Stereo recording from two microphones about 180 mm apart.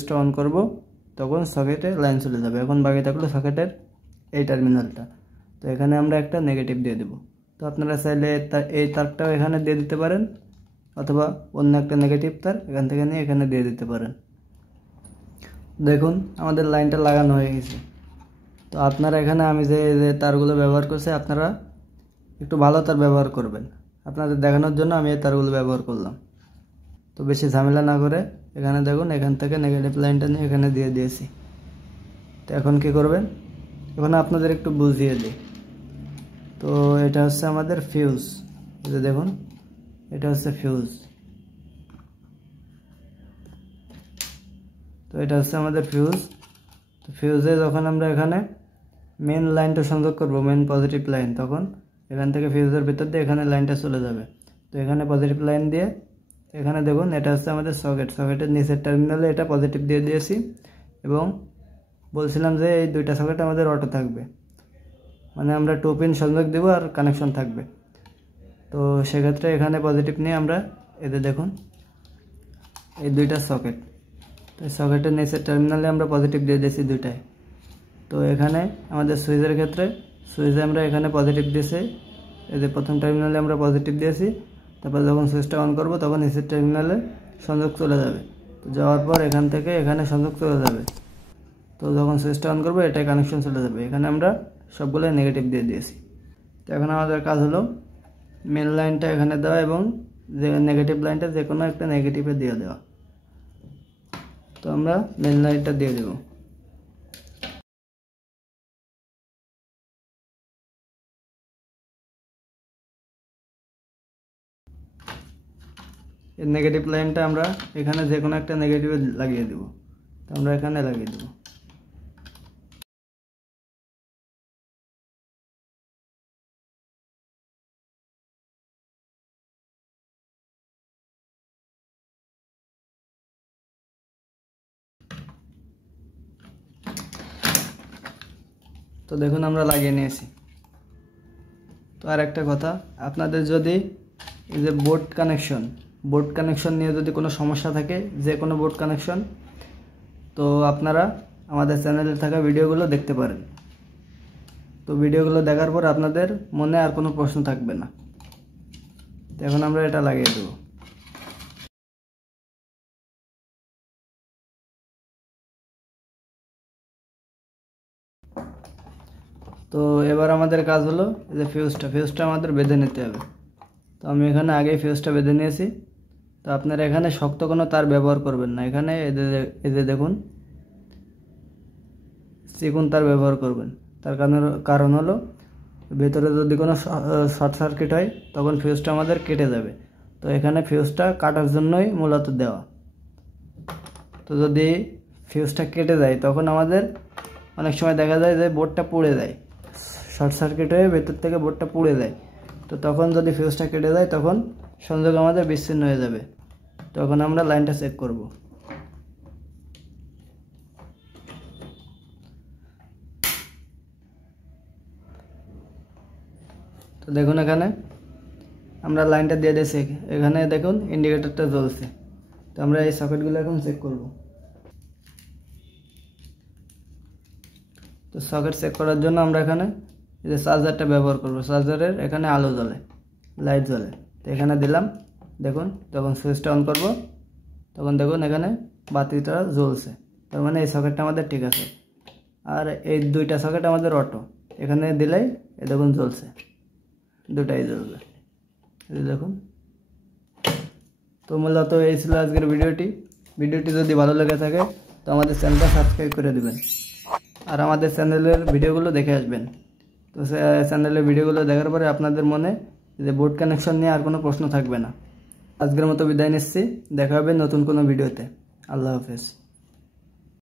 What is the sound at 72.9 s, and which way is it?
Speech, 10° right (ahead or behind).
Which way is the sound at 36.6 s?
20° right (ahead or behind).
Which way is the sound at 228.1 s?
10° right (ahead or behind).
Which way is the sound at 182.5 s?
10° right (ahead or behind).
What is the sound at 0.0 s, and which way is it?
Speech, 15° right (ahead or behind).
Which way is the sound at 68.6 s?
15° right (ahead or behind).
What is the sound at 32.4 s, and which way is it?
Speech, 15° right (ahead or behind).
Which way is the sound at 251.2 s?
10° right (ahead or behind).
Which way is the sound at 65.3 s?
15° right (ahead or behind).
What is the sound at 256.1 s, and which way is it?
A man's voice, 15° right (ahead or behind).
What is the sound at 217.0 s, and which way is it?
Speech, 5° right (ahead or behind).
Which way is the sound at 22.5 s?
15° right (ahead or behind).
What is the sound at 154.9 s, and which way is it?
Speech, 15° right (ahead or behind).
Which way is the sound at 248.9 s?
10° right (ahead or behind).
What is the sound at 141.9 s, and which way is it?
Speech, 5° left (ahead or behind).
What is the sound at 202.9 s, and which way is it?
Speech, 15° right (ahead or behind).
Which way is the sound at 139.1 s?
5° right (ahead or behind).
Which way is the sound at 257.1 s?
Centre (ahead or behind).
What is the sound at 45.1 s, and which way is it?
Speech, 5° right (ahead or behind).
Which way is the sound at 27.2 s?
15° right (ahead or behind).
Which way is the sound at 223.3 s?
20° right (ahead or behind).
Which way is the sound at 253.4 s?
10° left (ahead or behind).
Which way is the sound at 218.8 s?
5° right (ahead or behind).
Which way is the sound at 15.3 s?
15° right (ahead or behind).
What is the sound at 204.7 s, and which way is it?
A man's voice, 5° right (ahead or behind).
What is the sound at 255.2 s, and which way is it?
Speech, centre (ahead or behind).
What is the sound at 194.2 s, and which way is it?
A man's voice, 5° right (ahead or behind).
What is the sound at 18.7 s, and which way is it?
Speech, 20° right (ahead or behind).